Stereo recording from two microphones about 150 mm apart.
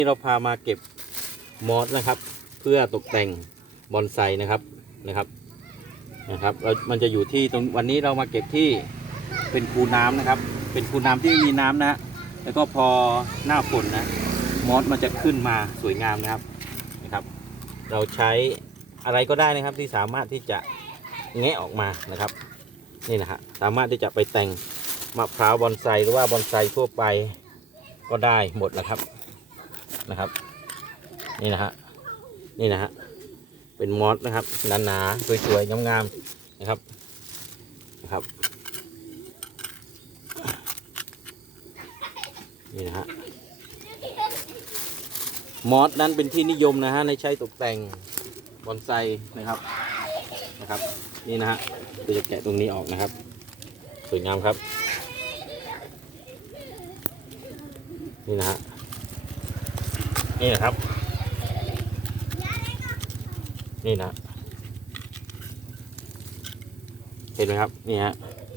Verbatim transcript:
เราพามาเก็บมอสนะครับเพื่อตกแต่งบอนไซนะครับนะครับนะครับเรามันจะอยู่ที่ตรงวันนี้เรามาเก็บที่เป็นคูน้ำนะครับเป็นคูน้ำที่มีน้ำนะแล้วก็พอหน้าฝนนะมอสมันจะขึ้นมาสวยงามนะครับนะครับเราใช้อะไรก็ได้นะครับที่สามารถที่จะแงะออกมานะครับนี่นะฮะสามารถที่จะไปแต่งมะพร้าวบอนไซหรือว่าบอนไซทั่วไปก็ได้หมดแล้วครับนะครับนี่นะฮะนี่นะฮะเป็นมอสนะครับหนาๆสวยๆงามๆนะครับนะครับนี่นะฮะมอสนั้นเป็นที่นิยมนะฮะในใช้ตกแต่งบอนไซนะครับนะครับนี่นะฮะเราจะแกะตรงนี้ออกนะครับสวยงามครับนี่นะฮะนี่นะครับนี่นะเห็นไหมครับนี่ฮะ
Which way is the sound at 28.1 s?
35° right (ahead or behind).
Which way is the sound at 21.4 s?
25° right (ahead or behind).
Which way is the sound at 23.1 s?
35° right (ahead or behind).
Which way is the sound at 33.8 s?
15° right (ahead or behind).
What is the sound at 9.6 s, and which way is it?
Speech, 20° right (ahead or behind).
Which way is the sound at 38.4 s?
10° left (ahead or behind).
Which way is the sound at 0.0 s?
35° right (ahead or behind).